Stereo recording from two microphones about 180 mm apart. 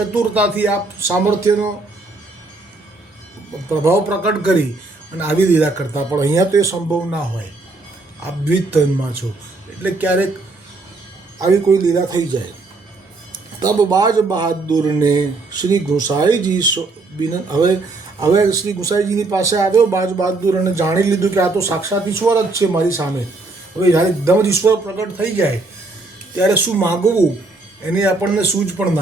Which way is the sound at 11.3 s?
20° right (ahead or behind).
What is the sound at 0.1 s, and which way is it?
Speech, 10° right (ahead or behind).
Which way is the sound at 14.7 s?
20° right (ahead or behind).